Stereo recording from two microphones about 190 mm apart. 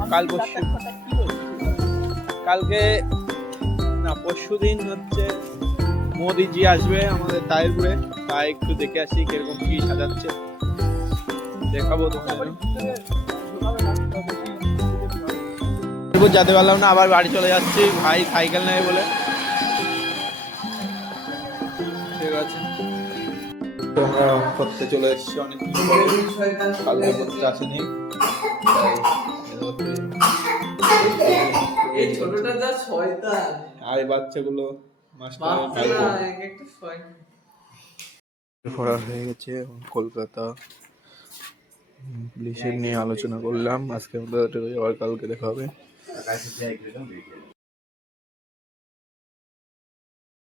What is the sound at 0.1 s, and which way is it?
Speech, 5° right (ahead or behind).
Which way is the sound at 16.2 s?
25° left (ahead or behind).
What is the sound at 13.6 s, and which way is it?
Music, centre (ahead or behind).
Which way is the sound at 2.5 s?
5° right (ahead or behind).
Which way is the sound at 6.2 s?
10° right (ahead or behind).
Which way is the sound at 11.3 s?
Centre (ahead or behind).